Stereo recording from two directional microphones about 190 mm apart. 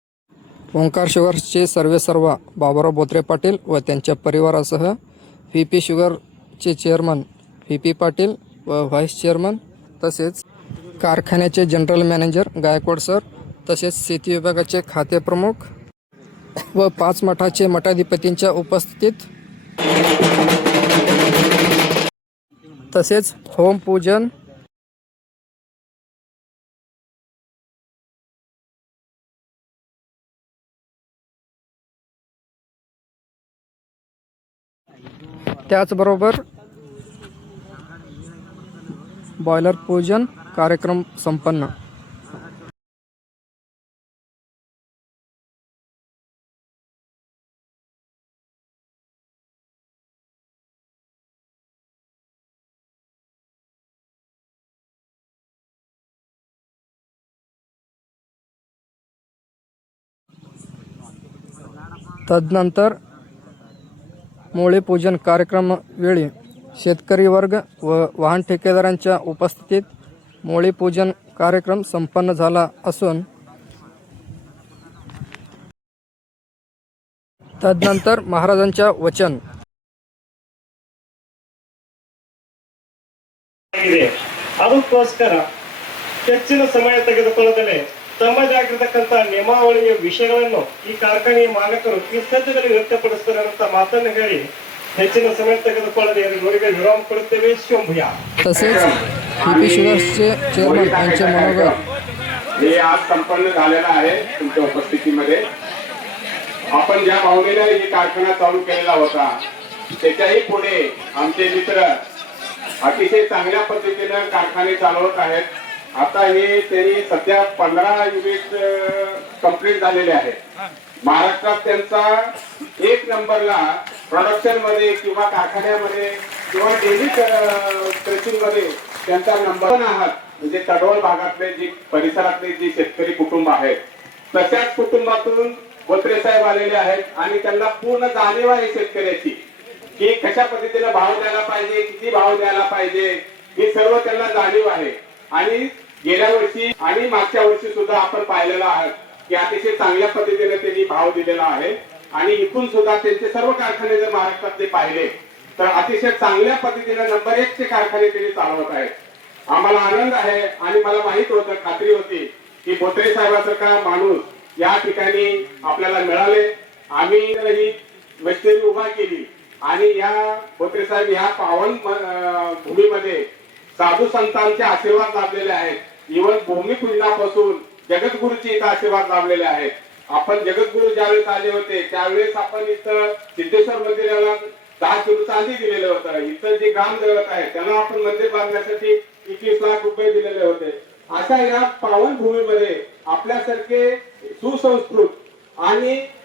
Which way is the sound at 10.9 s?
35° left (ahead or behind).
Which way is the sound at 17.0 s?
30° left (ahead or behind).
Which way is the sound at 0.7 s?
25° left (ahead or behind).